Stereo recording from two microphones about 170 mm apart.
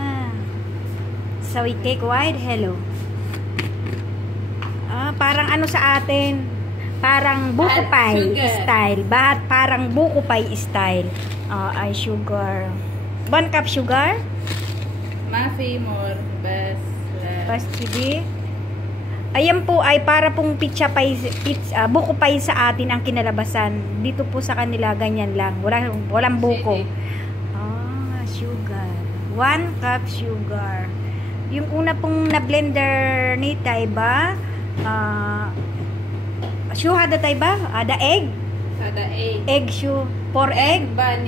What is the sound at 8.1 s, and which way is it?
A woman's voice, 30° right (ahead or behind).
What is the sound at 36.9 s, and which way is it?
A woman's voice, 15° left (ahead or behind).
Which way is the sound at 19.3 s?
Centre (ahead or behind).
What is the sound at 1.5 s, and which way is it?
A woman's voice, 5° left (ahead or behind).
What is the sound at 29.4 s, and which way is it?
A woman's voice, centre (ahead or behind).